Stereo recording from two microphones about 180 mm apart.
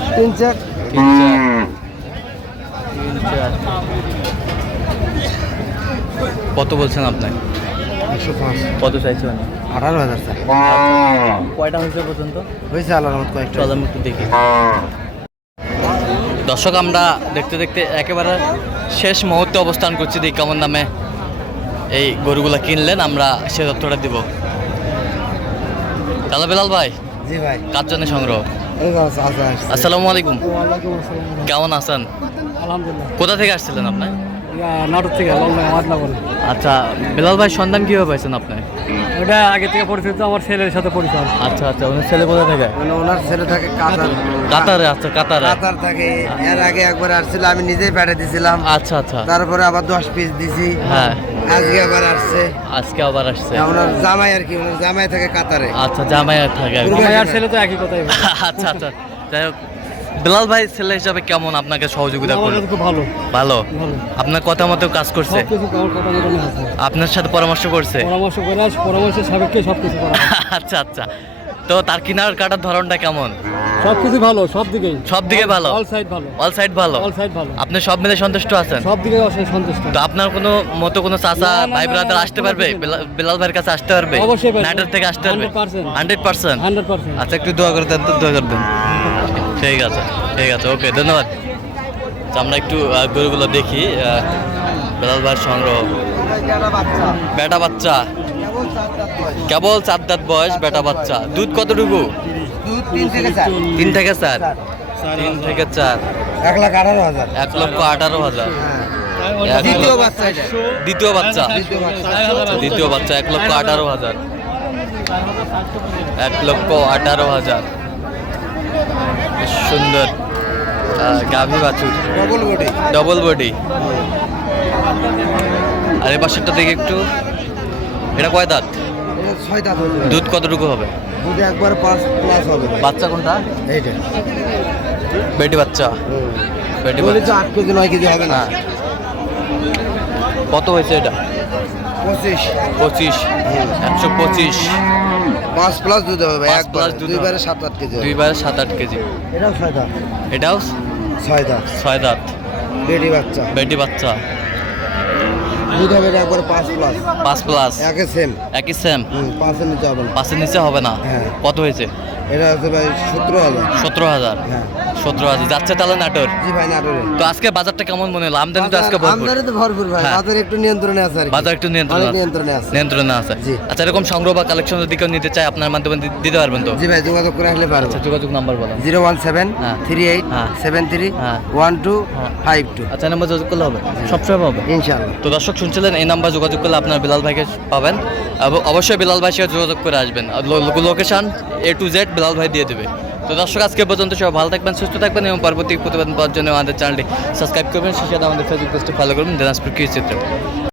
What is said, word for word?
तीन चार तीन चार तीन चार কত বলছেন আপনি? একশো পাঁচ। কত চাইছেন? আঠারো হাজার চাই। কয়টা হয়েছে পর্যন্ত? হয়েছে আল্লাহর রহমত কয়েকটা। চল আমি একটু দেখি। দর্শক আমরা দেখতে দেখতে একেবারে শেষ মুহূর্তে অবস্থান করছি। দেখি কেমন দামে এই গরুগুলা কিনলেন, আমরা সে তথ্যটা দিব। দাদা বেলাল ভাই। জি ভাই। কার জন্য সংগ্রহ? আসসালামু আলাইকুম। কেমন আছেন? আলহামদুলিল্লাহ। কোথা থেকে আসছিলেন আপনি? নাটোর থেকে। আচ্ছা বেলাল ভাই, সন্ধান কীভাবে পাইছেন আপনি? ওটা আগে থেকে পরিচিত, আমার ছেলের সাথে পরিচয়। আচ্ছা আচ্ছা, ওনার ছেলে কোথা থেকে? মানে ওনার ছেলে থাকে কাতার। কাতারে? আচ্ছা কাতারে। কাতার থাকে। এর আগে একবার আসছিল, আমি নিজেই পাঠিয়ে দিয়েছিলাম। আচ্ছা আচ্ছা। তারপরে আবার দশ পিস দিছি। হ্যাঁ। আজকে আবার আসছে। আজকে আবার আসছে। ওনার জামাই আর কি, ওনার জামাই থাকে কাতারে। আচ্ছা জামাই থাকে। জামাই আর ছেলে তো একই কথাই। আচ্ছা আচ্ছা। যাই হোক, বেলাল ভাই ছেলে হিসাবে কেমন আপনাকে সহযোগিতা করে? ভালো ভালো। আপনার কথা মতো কাজ করছে? আপনার সাথে পরামর্শ করছে? পরামর্শ করে পরামর্শের সাপেক্ষে সবকিছু করা। আচ্ছা আচ্ছা। তো তার কিনার কাটার ধরনটা কেমন? সবকিছু ভালো, সব দিকেই সব দিকে ভালো। অল সাইড ভালো। অল সাইড ভালো। অল সাইড ভালো। আপনি সব মিলে সন্তুষ্ট আছেন? সব দিকে সন্তুষ্ট। তো আপনার কোনো মতো কোনো চাচা ভাই ব্রাদার আসতে পারবে? বেলাল ভাইয়ের কাছে আসতে পারবে? অবশ্যই নাটোর থেকে আসতে পারবে। Hundred percent. Hundred percent. আচ্ছা একটু দোয়া করে দেন তো। দোয়া করবেন। ঠিক আছে ঠিক আছে, ওকে ধন্যবাদ। আমরা একটু গরুগুলো দেখি। বেলাল ভাইয়ের সংগ্রহ। বেটা বাচ্চা, কেবল চার দাঁত বয়স, বেটা বাচ্চা। দুধ কতটুকু? তিন থেকে চার। তিন থেকে চার। এক লাখ আঠারো হাজার। এক লক্ষ আঠারো হাজার। দ্বিতীয় বাচ্চা। দ্বিতীয় বাচ্চা দ্বিতীয় বাচ্চা এক লক্ষ আঠারো হাজার। এক লক্ষ আঠারো হাজার। সুন্দর গাভী বাছুর, ডবল বডি। Double body. আর এই পাশেরটা দেখি একটু। এটা কয় দাঁত? ছয় দাঁত। দুধ কতটুকু হবে? দুধ একবার পাঁচ প্লাস হবে। বাচ্চা কোনটা? এইটা বেটি বাচ্চা। বেটি বাচ্চা আট কেজি নয় কেজি হবে না। কত হয়েছে এটা? পঁচিশ। পঁচিশ। একশো পঁচিশ। পাঁচ প্লাস দুধ হবে। এক প্লাস দুইবারে সাত আট কেজি। দুইবারে সাত আট কেজি। এটাও ছয় দাঁত। এটাও ছয় দাঁত। ছয় দাঁত। বেটি বাচ্চা। বেটি বাচ্চা। দুধ হবে একবার পাঁচ প্লাস। পাঁচ প্লাস। একই সেম। একই সেম। পাঁচের নিচে হবে না। পাঁচের নিচে হবে না। হ্যাঁ। কত হয়েছে? এটা হচ্ছে ভাই সতেরো হাজার। সতেরো হাজার। হ্যাঁ সতেরো হাজার। যাচ্ছে তাহলে নাটোর? জি ভাই নাটোরে। তো আজকে বাজারটা কেমন মনে হলো? আমদানি তো আজকে ভরপুর। আমদানি তো ভরপুর ভাই। বাজার একটু নিয়ন্ত্রণে আছে আর কি। বাজার একটু নিয়ন্ত্রণে আছে। নিয়ন্ত্রণে আছে। নিয়ন্ত্রণে আছে। জি। আচ্ছা এরকম সংগ্রহ বা কালেকশন যদি কেউ নিতে চায় আপনার মাধ্যমে দিতে পারবেন তো? জি ভাই যোগাযোগ করে আসলে পারবেন। আচ্ছা যোগাযোগ নাম্বার বলো। Zero one seven three eight seven three one two five two. আচ্ছা নাম্বার যোগাযোগ করলে হবে? সবসময় হবে ইনশাআল্লাহ। তো দর্শক শুনছিলেন, এই নাম্বার যোগাযোগ করলে আপনার বেলাল ভাইকে পাবেন। অবশ্যই বেলাল ভাইয়ের সাথে যোগাযোগ করে আসবেন। Location A to Z Belal ভাই দিয়ে দেবে। তো দর্শক আজকে পর্যন্ত সবাই ভালো থাকবেন, সুস্থ থাকবেন এবং পরবর্তী প্রতিবেদন পাওয়ার জন্য আমাদের চ্যানেলটি সাবস্ক্রাইব করবেন। সেই সাথে আমাদের ফেসবুক পেজটি ফলো করবেন দিনাজপুর কৃষি চিত্র।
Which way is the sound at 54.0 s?
40° left (ahead or behind).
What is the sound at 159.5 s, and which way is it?
Speech, 85° left.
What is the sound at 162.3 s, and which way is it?
A man's voice, 70° left (ahead or behind).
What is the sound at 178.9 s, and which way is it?
A man's voice, 5° left (ahead or behind).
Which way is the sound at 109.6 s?
85° left.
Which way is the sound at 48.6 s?
5° left (ahead or behind).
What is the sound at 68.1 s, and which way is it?
Speech, 35° left (ahead or behind).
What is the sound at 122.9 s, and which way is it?
Speech, 5° left (ahead or behind).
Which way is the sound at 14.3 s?
25° left (ahead or behind).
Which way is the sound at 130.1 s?
Centre (ahead or behind).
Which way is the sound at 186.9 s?
15° left (ahead or behind).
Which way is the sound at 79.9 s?
5° left (ahead or behind).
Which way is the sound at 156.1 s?
65° left (ahead or behind).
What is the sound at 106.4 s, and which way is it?
Speech, 70° left (ahead or behind).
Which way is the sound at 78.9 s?
35° left (ahead or behind).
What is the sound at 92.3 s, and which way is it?
Speech, centre (ahead or behind).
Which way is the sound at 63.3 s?
5° left (ahead or behind).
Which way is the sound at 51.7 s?
55° left (ahead or behind).